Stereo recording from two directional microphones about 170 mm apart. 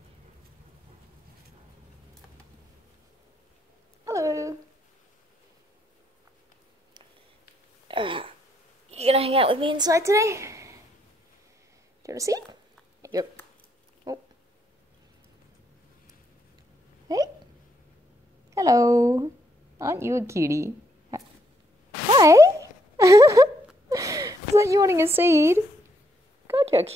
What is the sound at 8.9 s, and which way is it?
A woman's voice, 35° right (ahead or behind).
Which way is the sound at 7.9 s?
30° right (ahead or behind).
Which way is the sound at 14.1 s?
20° right (ahead or behind).